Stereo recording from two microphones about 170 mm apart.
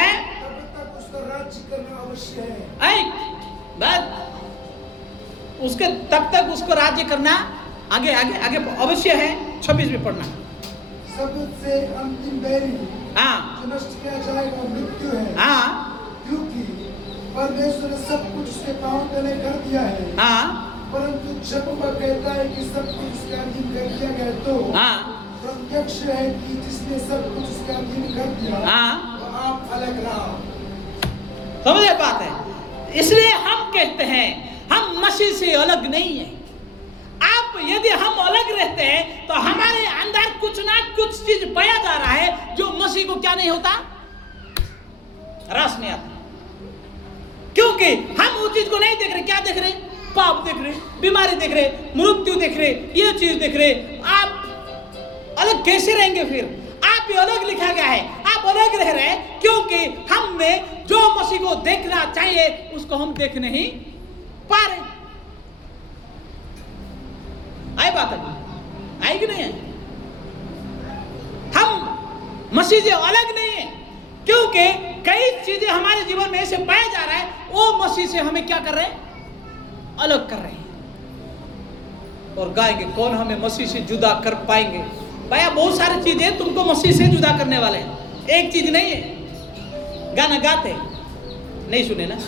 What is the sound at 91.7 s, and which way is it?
A woman's voice, 15° right (ahead or behind).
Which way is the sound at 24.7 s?
20° right (ahead or behind).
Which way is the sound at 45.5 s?
15° right (ahead or behind).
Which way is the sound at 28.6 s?
20° right (ahead or behind).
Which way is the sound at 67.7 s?
15° right (ahead or behind).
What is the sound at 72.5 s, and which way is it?
A man's voice, 20° right (ahead or behind).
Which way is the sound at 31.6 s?
15° right (ahead or behind).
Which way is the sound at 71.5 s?
20° right (ahead or behind).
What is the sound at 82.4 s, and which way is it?
A man's voice, 20° right (ahead or behind).